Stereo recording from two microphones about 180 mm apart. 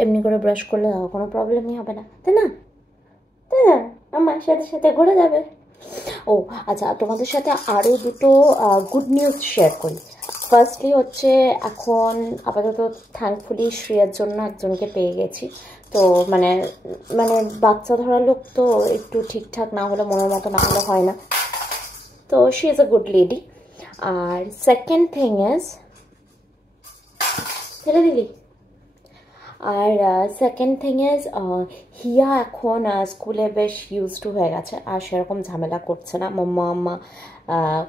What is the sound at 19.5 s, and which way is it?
A woman's voice, 5° left (ahead or behind).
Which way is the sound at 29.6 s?
5° left (ahead or behind).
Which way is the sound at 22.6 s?
5° left (ahead or behind).